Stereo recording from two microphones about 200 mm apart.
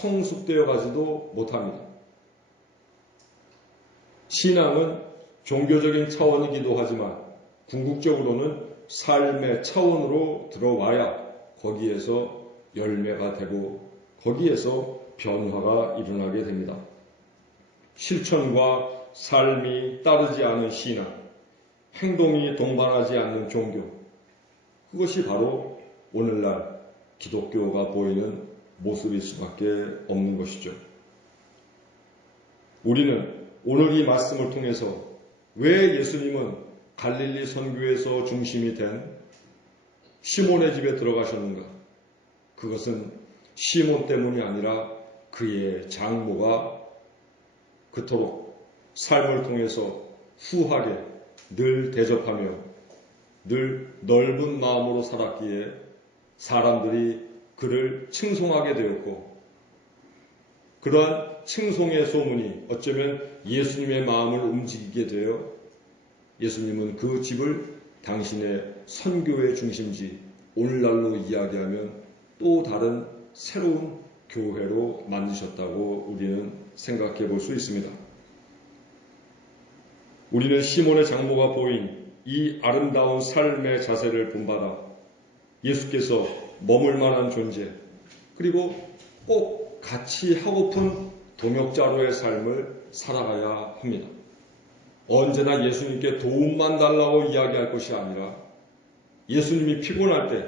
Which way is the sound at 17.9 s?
60° left (ahead or behind).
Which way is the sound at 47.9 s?
60° left (ahead or behind).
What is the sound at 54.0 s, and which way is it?
A man's voice, 60° left (ahead or behind).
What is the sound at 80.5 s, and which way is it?
A man's voice, 60° left (ahead or behind).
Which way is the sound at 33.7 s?
60° left (ahead or behind).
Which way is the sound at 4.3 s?
60° left (ahead or behind).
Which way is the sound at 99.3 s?
60° left (ahead or behind).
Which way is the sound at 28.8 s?
60° left (ahead or behind).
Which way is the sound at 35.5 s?
60° left (ahead or behind).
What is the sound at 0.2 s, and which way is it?
A man's voice, 60° left (ahead or behind).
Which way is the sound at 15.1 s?
60° left (ahead or behind).